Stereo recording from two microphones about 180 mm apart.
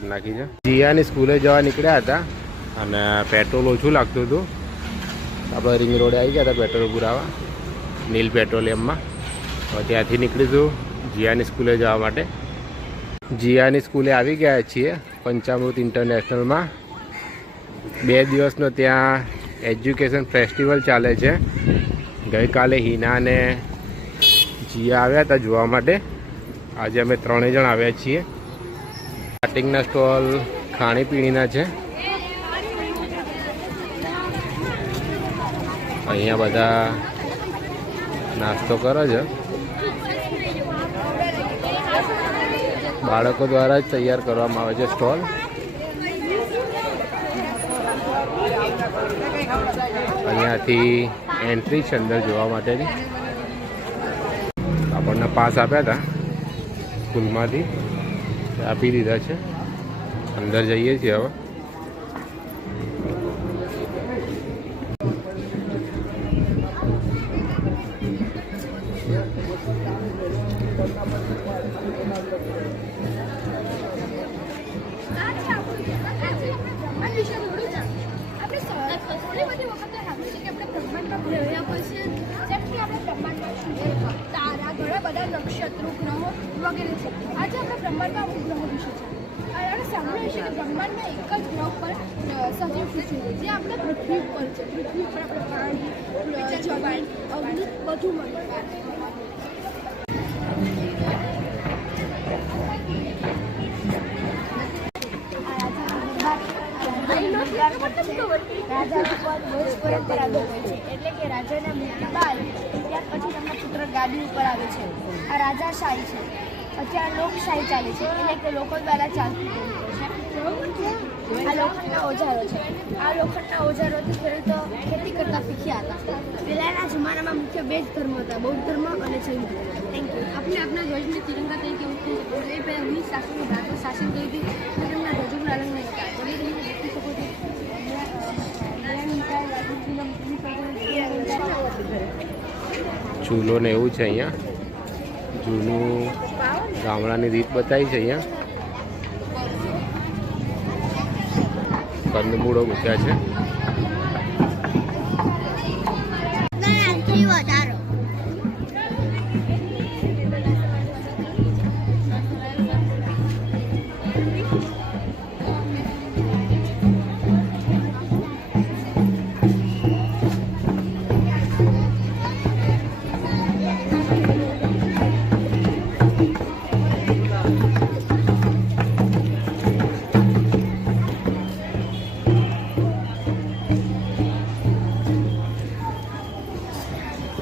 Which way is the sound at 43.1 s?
Centre (ahead or behind).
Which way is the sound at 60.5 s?
5° right (ahead or behind).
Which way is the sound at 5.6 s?
20° left (ahead or behind).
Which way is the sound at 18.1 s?
10° right (ahead or behind).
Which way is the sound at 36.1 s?
Centre (ahead or behind).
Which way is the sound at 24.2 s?
55° right (ahead or behind).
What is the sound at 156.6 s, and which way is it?
Music, 90° right.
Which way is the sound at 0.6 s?
15° left (ahead or behind).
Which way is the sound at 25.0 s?
15° right (ahead or behind).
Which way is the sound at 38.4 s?
10° right (ahead or behind).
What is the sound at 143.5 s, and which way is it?
Speech, 5° right (ahead or behind).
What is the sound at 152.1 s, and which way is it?
Speech, 5° right (ahead or behind).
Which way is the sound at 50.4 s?
5° right (ahead or behind).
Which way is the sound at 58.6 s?
5° right (ahead or behind).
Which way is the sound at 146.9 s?
5° right (ahead or behind).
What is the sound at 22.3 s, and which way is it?
Speech, 10° left (ahead or behind).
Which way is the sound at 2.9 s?
25° right (ahead or behind).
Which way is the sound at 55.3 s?
5° right (ahead or behind).